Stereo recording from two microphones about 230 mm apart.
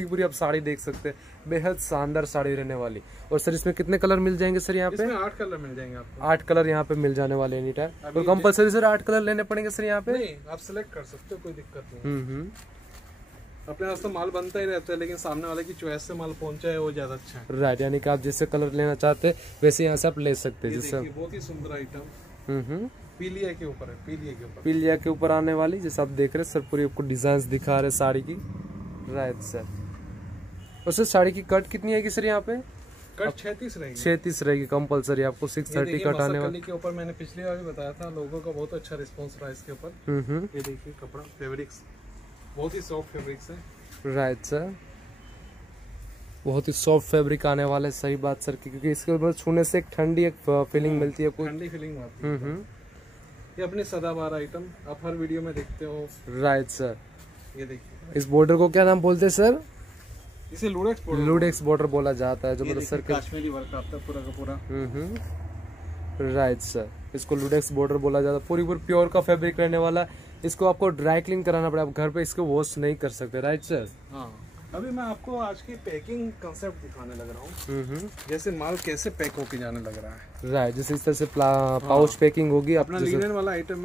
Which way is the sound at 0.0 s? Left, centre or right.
Centre.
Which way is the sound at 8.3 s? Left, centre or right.
Right.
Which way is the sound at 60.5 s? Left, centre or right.
Centre.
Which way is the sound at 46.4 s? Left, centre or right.
Right.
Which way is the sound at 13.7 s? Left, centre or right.
Centre.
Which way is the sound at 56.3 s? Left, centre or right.
Centre.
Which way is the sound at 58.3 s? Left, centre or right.
Right.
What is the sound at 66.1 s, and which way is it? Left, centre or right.
Speech, centre.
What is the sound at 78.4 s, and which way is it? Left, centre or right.
Speech, centre.